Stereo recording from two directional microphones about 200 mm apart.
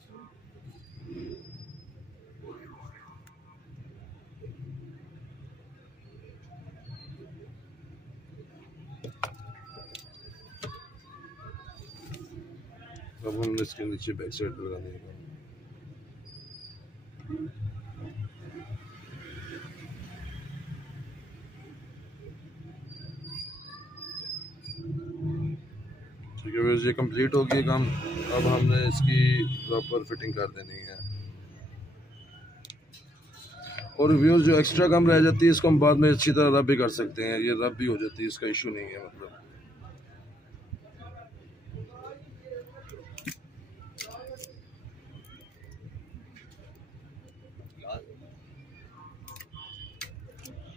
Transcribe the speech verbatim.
अब हमने इसके नीचे बैक साइड पर लगाने का ठीक है। ये कंप्लीट हो गया काम। अब हमने इसकी प्रॉपर फिटिंग कर देनी है और व्यूज जो एक्स्ट्रा काम रह जाती है इसको हम बाद में अच्छी तरह रब भी कर सकते हैं। ये रब भी हो जाती है, इसका इशू नहीं है। मतलब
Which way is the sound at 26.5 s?
15° left (ahead or behind).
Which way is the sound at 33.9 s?
20° left (ahead or behind).